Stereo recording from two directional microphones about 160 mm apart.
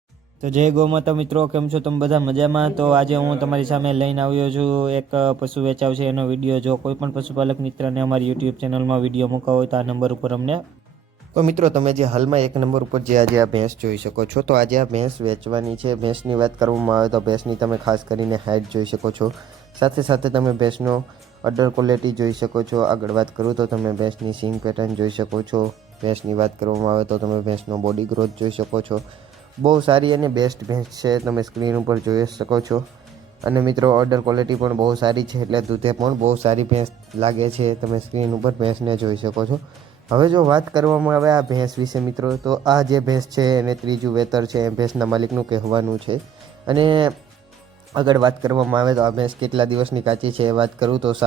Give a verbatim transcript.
તો જય ગૌમાતા મિત્રો, કેમ છો તમે બધા મજામાં? તો આજે હું તમારી સામે લઈને આવ્યો છું એક પશુ વેચાવ છે એનો વિડીયો. જો કોઈ પણ પશુપાલક મિત્રને અમારી યુટ્યુબ ચેનલમાં વિડીયો મૂકવા હોય તો આ નંબર ઉપર અમને. તો મિત્રો તમે જે હાલમાં એક નંબર ઉપર જે આજે આ ભેંસ જોઈ શકો છો, તો આજે આ ભેંસ વેચવાની છે. ભેંસની વાત કરવામાં આવે તો ભેંસની તમે ખાસ કરીને હાઇટ જોઈ શકો છો, સાથે સાથે તમે ભેંસનો અડર ક્વોલિટી જોઈ શકો છો. આગળ વાત કરું તો તમે ભેંસની સિંગ પેટર્ન જોઈ શકો છો. ભેંસની વાત કરવામાં આવે તો તમે ભેંસનો બોડી ગ્રોથ જોઈ શકો છો. બહુ સારી અને બેસ્ટ ભેંસ છે, તમે સ્ક્રીન ઉપર જોઈ શકો છો. અને મિત્રો ઓર્ડર ક્વોલિટી પણ બહુ સારી છે, એટલે દૂધે પણ બહુ સારી ભેંસ લાગે છે. તમે સ્ક્રીન ઉપર ભેંસને જોઈ શકો છો. હવે જો વાત કરવામાં આવે આ ભેંસ વિશે મિત્રો, તો આ જે ભેંસ છે એને ત્રીજું વેતર છે એ ભેંસના માલિકનું કહેવાનું છે. અને આગળ વાત કરવામાં આવે તો આ ભેંસ કેટલા દિવસની કાચી છે એ વાત કરું તો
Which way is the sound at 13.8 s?
90° right.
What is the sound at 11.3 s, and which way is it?
A man's voice, 45° right (ahead or behind).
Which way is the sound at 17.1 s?
30° right (ahead or behind).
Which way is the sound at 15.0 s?
35° right (ahead or behind).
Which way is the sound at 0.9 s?
35° right (ahead or behind).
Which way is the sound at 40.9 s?
15° right (ahead or behind).